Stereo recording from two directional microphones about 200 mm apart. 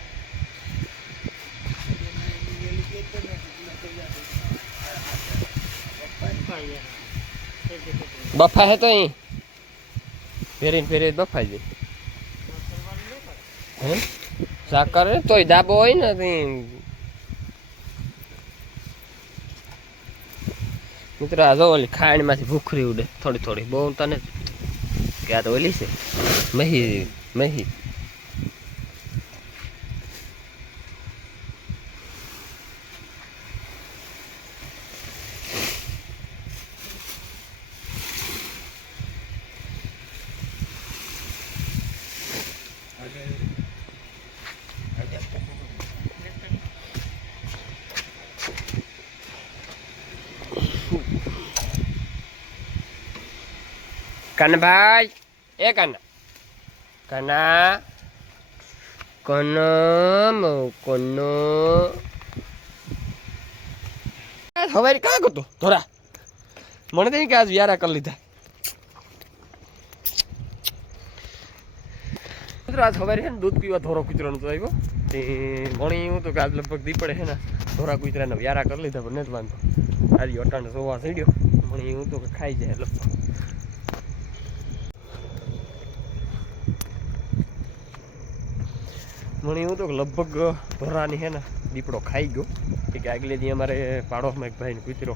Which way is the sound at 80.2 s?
5° right (ahead or behind).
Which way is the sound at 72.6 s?
5° right (ahead or behind).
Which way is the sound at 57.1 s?
15° right (ahead or behind).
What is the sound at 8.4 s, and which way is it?
Speech, 30° right (ahead or behind).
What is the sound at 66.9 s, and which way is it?
Speech, 15° right (ahead or behind).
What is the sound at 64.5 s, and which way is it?
Speech, 20° right (ahead or behind).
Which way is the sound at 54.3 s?
15° right (ahead or behind).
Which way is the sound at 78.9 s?
10° left (ahead or behind).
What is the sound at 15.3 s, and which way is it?
Speech, 40° right (ahead or behind).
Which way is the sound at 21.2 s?
35° right (ahead or behind).